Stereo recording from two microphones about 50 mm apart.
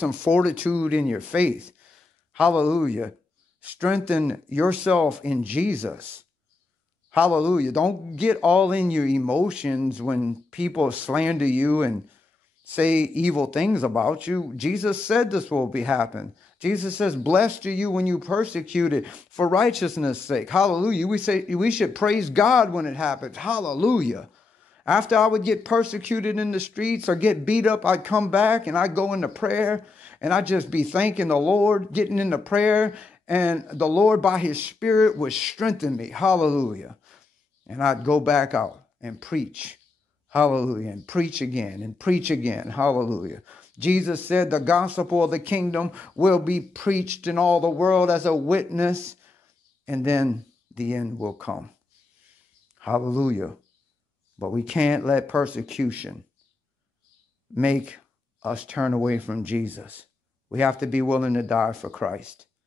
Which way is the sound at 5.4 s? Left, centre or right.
Right.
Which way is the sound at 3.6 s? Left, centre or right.
Right.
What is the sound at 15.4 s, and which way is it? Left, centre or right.
Speech, right.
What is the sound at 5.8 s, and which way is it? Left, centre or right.
Speech, right.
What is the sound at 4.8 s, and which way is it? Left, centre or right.
Speech, right.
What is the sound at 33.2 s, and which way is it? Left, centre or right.
Speech, right.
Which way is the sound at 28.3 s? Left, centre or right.
Right.